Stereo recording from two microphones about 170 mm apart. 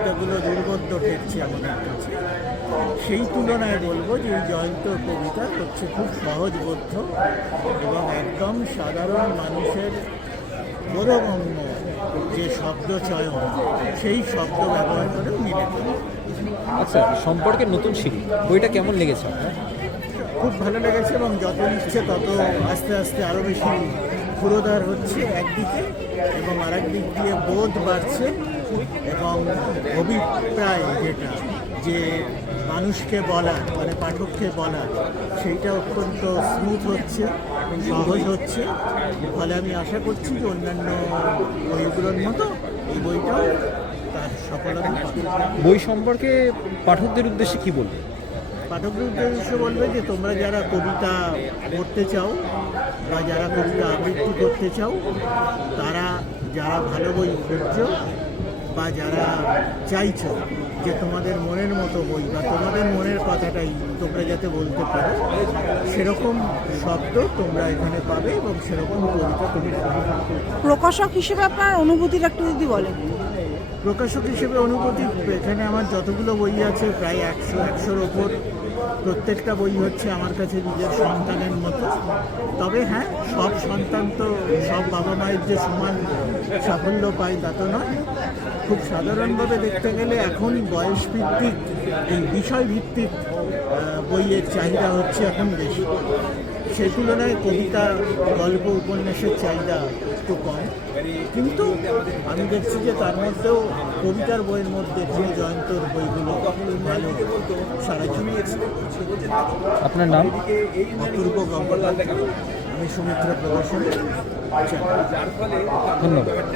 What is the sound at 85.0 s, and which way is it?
Speech, 15° left (ahead or behind).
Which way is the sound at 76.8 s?
15° left (ahead or behind).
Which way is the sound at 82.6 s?
15° left (ahead or behind).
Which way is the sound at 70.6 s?
Centre (ahead or behind).